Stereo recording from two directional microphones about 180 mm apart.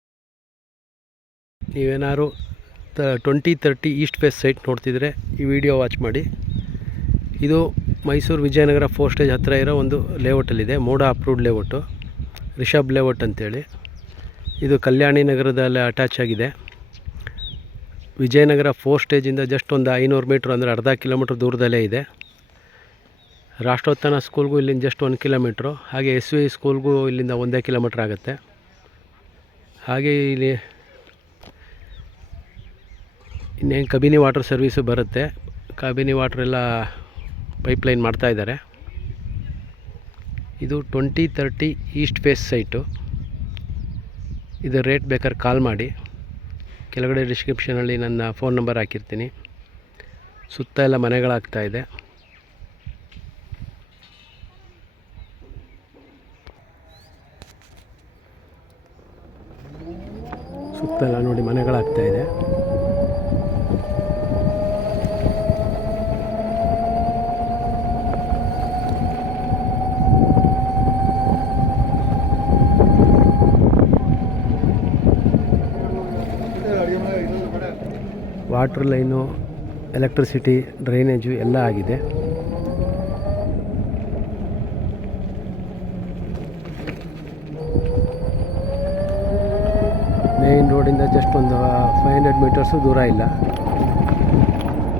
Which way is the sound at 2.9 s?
20° right (ahead or behind).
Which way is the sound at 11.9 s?
15° right (ahead or behind).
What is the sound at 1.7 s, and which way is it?
Speech, 5° right (ahead or behind).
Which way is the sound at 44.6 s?
15° right (ahead or behind).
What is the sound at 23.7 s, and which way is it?
Speech, 10° right (ahead or behind).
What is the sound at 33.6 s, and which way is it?
Speech, 15° right (ahead or behind).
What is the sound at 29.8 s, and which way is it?
Speech, 25° right (ahead or behind).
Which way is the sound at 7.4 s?
15° right (ahead or behind).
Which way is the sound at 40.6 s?
20° right (ahead or behind).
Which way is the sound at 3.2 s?
10° right (ahead or behind).